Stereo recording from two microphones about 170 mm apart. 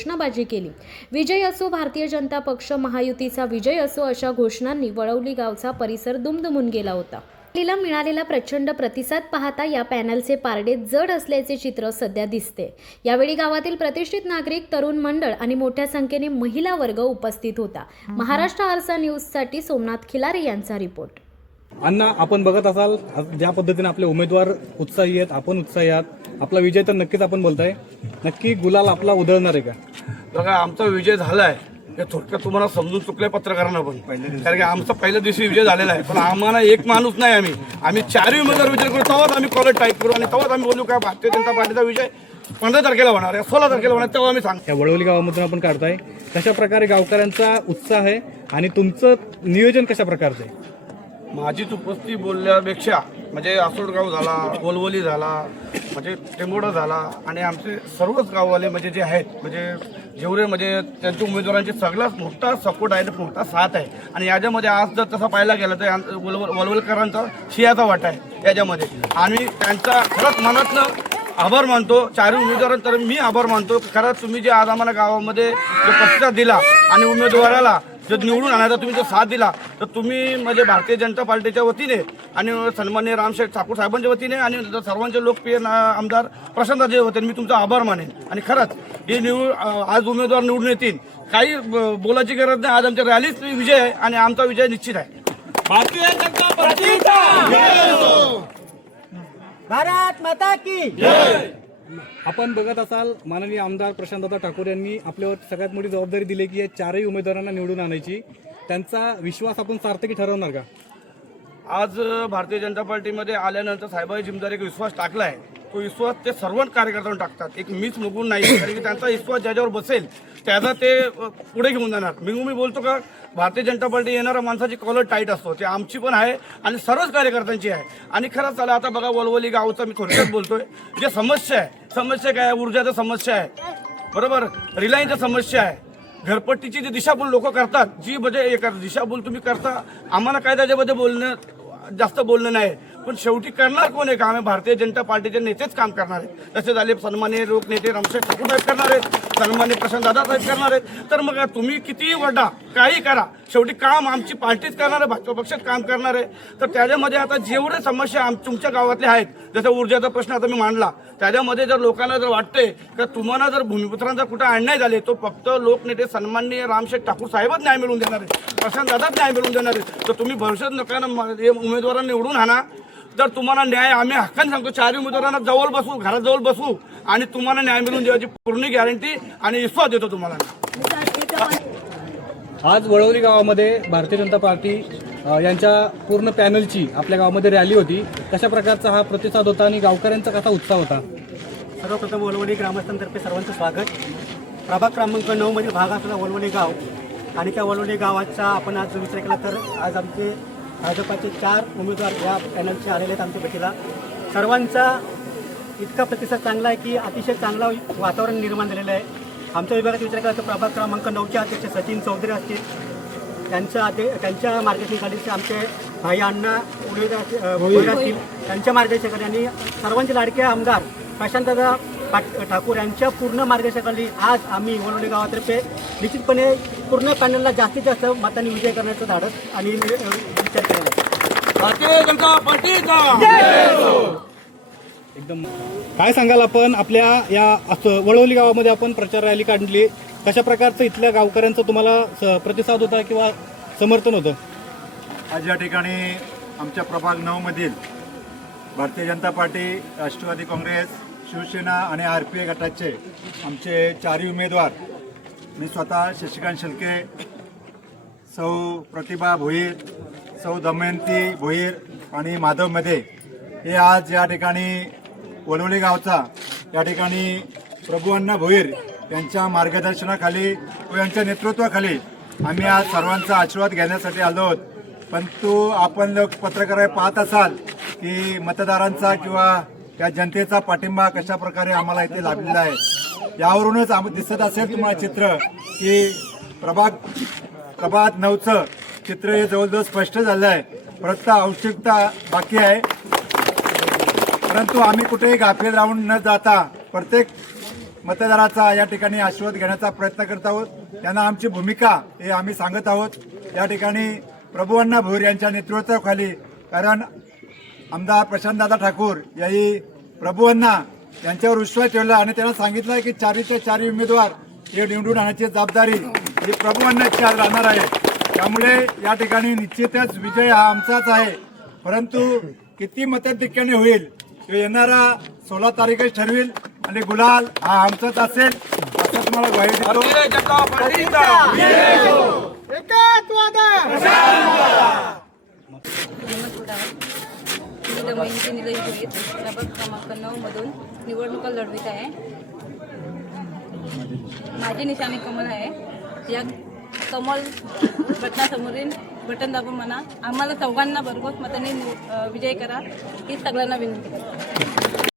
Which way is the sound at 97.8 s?
75° right (ahead or behind).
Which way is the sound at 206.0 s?
10° left (ahead or behind).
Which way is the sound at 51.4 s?
Centre (ahead or behind).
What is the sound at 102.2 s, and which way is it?
Speech, 70° left (ahead or behind).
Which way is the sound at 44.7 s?
60° left (ahead or behind).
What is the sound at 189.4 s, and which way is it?
Speech, 65° left (ahead or behind).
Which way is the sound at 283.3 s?
20° right (ahead or behind).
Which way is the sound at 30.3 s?
5° right (ahead or behind).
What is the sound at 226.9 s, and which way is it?
Speech, 30° right (ahead or behind).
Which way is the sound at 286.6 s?
20° right (ahead or behind).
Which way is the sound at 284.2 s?
30° right (ahead or behind).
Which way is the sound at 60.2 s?
10° left (ahead or behind).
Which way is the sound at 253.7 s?
45° right (ahead or behind).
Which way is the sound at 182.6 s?
65° left (ahead or behind).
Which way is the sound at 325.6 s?
30° right (ahead or behind).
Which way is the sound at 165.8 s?
Centre (ahead or behind).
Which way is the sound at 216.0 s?
5° left (ahead or behind).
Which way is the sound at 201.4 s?
30° left (ahead or behind).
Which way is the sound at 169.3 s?
5° left (ahead or behind).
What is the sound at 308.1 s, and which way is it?
Speech, 20° right (ahead or behind).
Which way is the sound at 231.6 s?
25° left (ahead or behind).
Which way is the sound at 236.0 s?
50° left (ahead or behind).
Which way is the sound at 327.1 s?
10° right (ahead or behind).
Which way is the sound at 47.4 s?
60° left (ahead or behind).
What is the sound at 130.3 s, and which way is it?
A man's voice, centre (ahead or behind).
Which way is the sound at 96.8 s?
40° right (ahead or behind).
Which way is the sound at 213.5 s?
5° left (ahead or behind).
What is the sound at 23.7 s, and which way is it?
A man's voice, 65° left (ahead or behind).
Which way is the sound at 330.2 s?
10° left (ahead or behind).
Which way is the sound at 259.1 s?
10° right (ahead or behind).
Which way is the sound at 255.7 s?
15° right (ahead or behind).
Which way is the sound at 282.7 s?
30° right (ahead or behind).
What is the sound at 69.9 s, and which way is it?
Speech, centre (ahead or behind).